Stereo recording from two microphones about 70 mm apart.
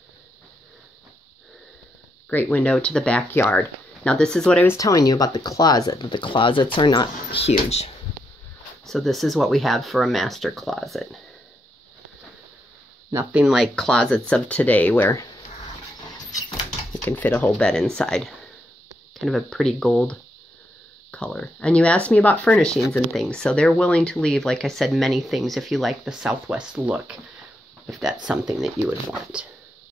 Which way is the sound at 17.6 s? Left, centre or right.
Centre.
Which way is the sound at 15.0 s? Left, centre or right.
Left.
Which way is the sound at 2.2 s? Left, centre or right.
Centre.